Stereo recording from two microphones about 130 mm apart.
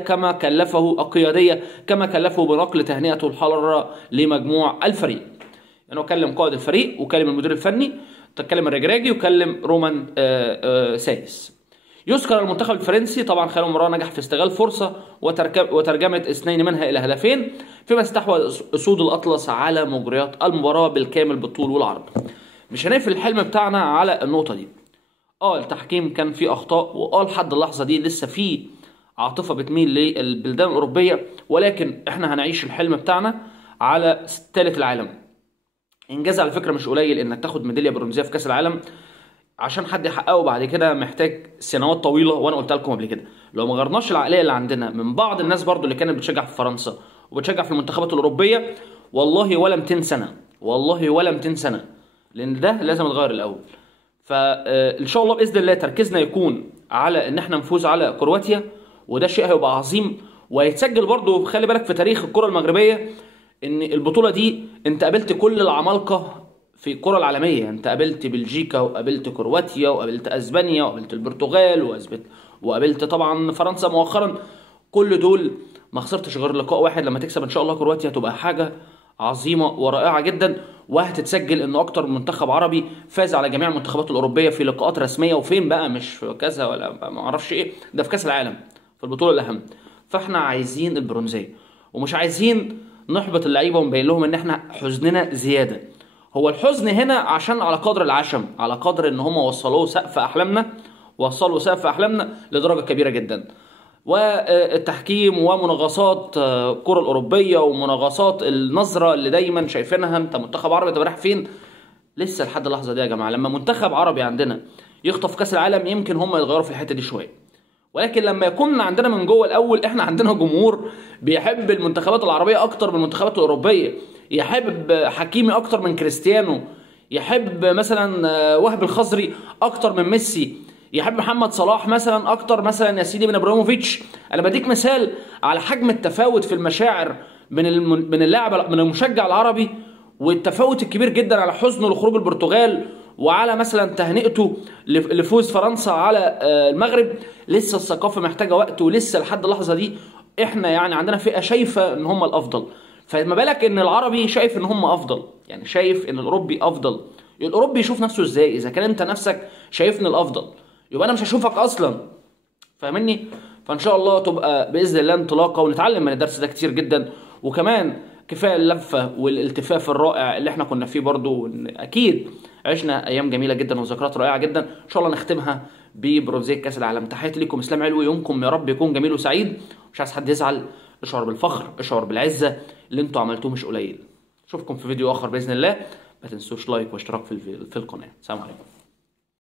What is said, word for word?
كما كلفه القيادية كما كلفه بنقل تهنئته الحارة لمجموع الفريق. يعني كلم قائد الفريق وكلم المدير الفني، تكلم الرجراجي وكلم رومان سايس. يذكر المنتخب الفرنسي طبعا خالد مراد نجح في استغلال فرصة وترجمة اثنين منها إلى هدفين، فيما استحوذ أسود الأطلس على مجريات المباراة بالكامل بالطول والعرض. مش هنقفل الحلم بتاعنا على النقطة دي. اه التحكيم كان فيه أخطاء، واه لحد اللحظة دي لسه فيه عاطفة بتميل للبلدان الأوروبية، ولكن احنا هنعيش الحلم بتاعنا على ثالث العالم. إنجاز على فكرة مش قليل إنك تاخد ميدالية برونزية في كأس العالم، عشان حد يحققه بعد كده محتاج سنوات طويله، وانا قلت لكم قبل كده لو ما غيرناش العقليه اللي عندنا من بعض الناس برضو اللي كانت بتشجع في فرنسا وبتشجع في المنتخبات الاوروبيه، والله ولا مئتين سنه، والله ولا مئتين سنه، لان ده لازم يتغير الاول. فان شاء الله باذن الله تركيزنا يكون على ان احنا نفوز على كرواتيا، وده شيء هيبقى عظيم وهيتسجل برضو. خلي بالك في تاريخ الكره المغربيه ان البطوله دي انت قابلت كل العمالقه في الكرة العالمية، انت قابلت بلجيكا وقابلت كرواتيا وقابلت اسبانيا وقابلت البرتغال وقابلت طبعا فرنسا مؤخرا. كل دول ما خسرتش غير لقاء واحد. لما تكسب ان شاء الله كرواتيا تبقى حاجة عظيمة ورائعة جدا، وهتتسجل انه اكتر منتخب عربي فاز على جميع المنتخبات الاوروبية في لقاءات رسمية، وفين بقى مش في كذا ولا ما اعرفش ايه، ده في كاس العالم في البطولة الاهم. فاحنا عايزين البرونزية، ومش عايزين نحبط اللعيبة ونبين لهم ان احنا حزننا زيادة. هو الحزن هنا عشان على قدر العشم، على قدر ان هم وصلوا سقف احلامنا، وصلوا سقف احلامنا لدرجه كبيره جدا. والتحكيم ومناغصات الكره الاوروبيه ومناغصات النظره اللي دايما شايفينها، انت منتخب عربي انت رايح فين؟ لسه لحد اللحظه دي يا جماعه لما منتخب عربي عندنا يخطف كاس العالم يمكن هم يتغيروا في الحته دي شويه، ولكن لما يكون عندنا من جوه الاول احنا عندنا جمهور بيحب المنتخبات العربيه اكتر من المنتخبات الاوروبيه، يحب حكيمي اكتر من كريستيانو، يحب مثلا وهب الخضري اكتر من ميسي، يحب محمد صلاح مثلا اكتر مثلا يا سيدي من ابراهيموفيتش. انا بديك مثال على حجم التفاوت في المشاعر من من اللاعب من المشجع العربي، والتفاوت الكبير جدا على حزنه لخروج البرتغال وعلى مثلا تهنئته لفوز فرنسا على المغرب. لسه الثقافه محتاجه وقت، ولسه لحد اللحظه دي احنا يعني عندنا فئه شايفه ان هم الافضل، فما بالك ان العربي شايف ان هم افضل، يعني شايف ان الاوروبي افضل. الاوروبي يشوف نفسه ازاي اذا كان انت نفسك شايفني الافضل؟ يبقى انا مش هشوفك اصلا، فاهمني؟ فان شاء الله تبقى باذن الله انطلاقه ونتعلم من الدرس ده كتير جدا. وكمان كفايه اللفه والالتفاف الرائع اللي احنا كنا فيه برضو، اكيد عشنا ايام جميله جدا وذكريات رائعه جدا. ان شاء الله نختمها ببرونزيه كاس العالم. تحياتي لكم اسلام علوي، يومكم يا رب يكون جميل وسعيد، مش عايز حد يزعل، اشعر بالفخر، اشعر بالعزه اللي انتوا عملتوه مش قليل. اشوفكم في فيديو اخر باذن الله، ما تنسوش لايك واشتراك في في القناه. سلام عليكم.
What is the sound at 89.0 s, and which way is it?
A man's voice, 5° right (ahead or behind).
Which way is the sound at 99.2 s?
20° right (ahead or behind).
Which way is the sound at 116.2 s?
20° right (ahead or behind).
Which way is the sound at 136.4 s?
20° right (ahead or behind).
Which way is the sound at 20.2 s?
55° left (ahead or behind).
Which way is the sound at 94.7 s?
15° right (ahead or behind).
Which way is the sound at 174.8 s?
15° right (ahead or behind).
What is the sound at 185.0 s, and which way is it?
A man's voice, 15° right (ahead or behind).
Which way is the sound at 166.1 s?
10° right (ahead or behind).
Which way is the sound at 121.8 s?
15° right (ahead or behind).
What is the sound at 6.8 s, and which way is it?
A man's voice, 10° right (ahead or behind).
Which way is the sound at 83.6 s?
20° right (ahead or behind).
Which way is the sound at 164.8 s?
15° right (ahead or behind).